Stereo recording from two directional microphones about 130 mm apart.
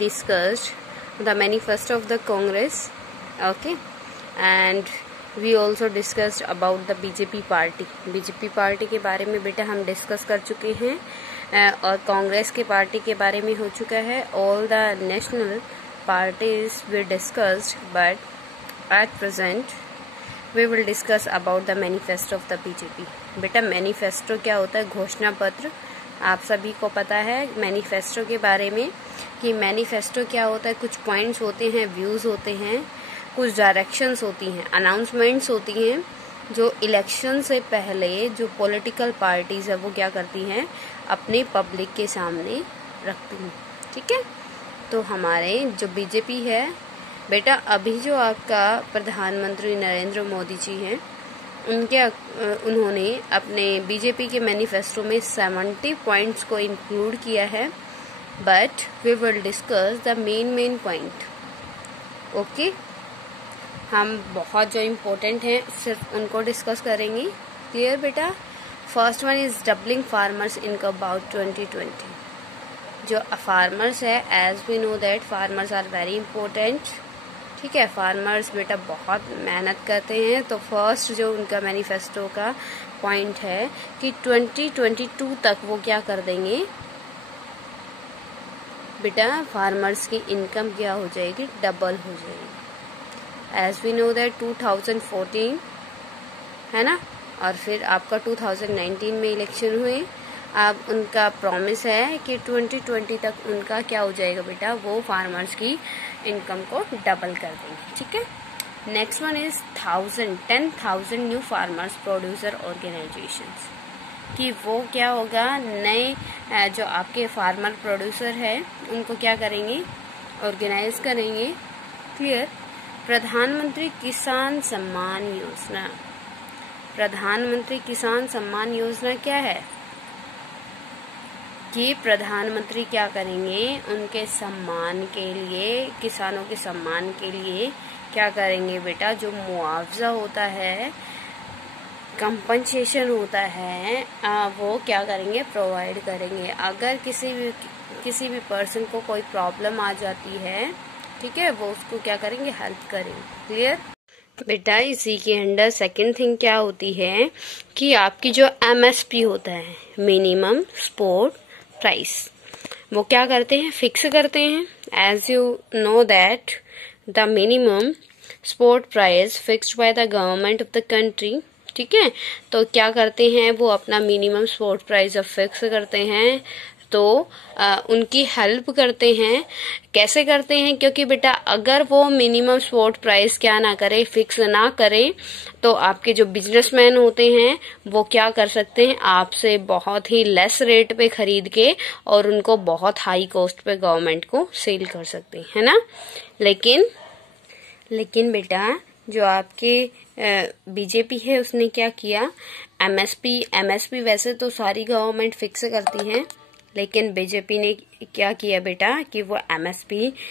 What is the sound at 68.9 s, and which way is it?
A woman's voice, 20° right (ahead or behind).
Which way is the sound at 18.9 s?
20° right (ahead or behind).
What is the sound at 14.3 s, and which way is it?
Speech, 20° right (ahead or behind).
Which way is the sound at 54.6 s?
30° right (ahead or behind).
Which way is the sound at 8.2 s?
10° right (ahead or behind).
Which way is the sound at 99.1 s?
65° right (ahead or behind).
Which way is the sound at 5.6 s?
20° right (ahead or behind).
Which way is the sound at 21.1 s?
20° right (ahead or behind).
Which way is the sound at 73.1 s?
25° right (ahead or behind).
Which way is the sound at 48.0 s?
30° right (ahead or behind).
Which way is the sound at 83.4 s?
40° right (ahead or behind).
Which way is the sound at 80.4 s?
25° right (ahead or behind).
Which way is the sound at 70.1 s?
25° right (ahead or behind).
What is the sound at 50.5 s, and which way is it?
Speech, 80° right.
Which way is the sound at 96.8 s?
20° right (ahead or behind).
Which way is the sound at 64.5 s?
45° right (ahead or behind).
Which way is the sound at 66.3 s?
20° right (ahead or behind).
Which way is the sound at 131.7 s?
20° right (ahead or behind).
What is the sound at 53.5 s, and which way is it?
Speech, 75° right (ahead or behind).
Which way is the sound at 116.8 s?
20° right (ahead or behind).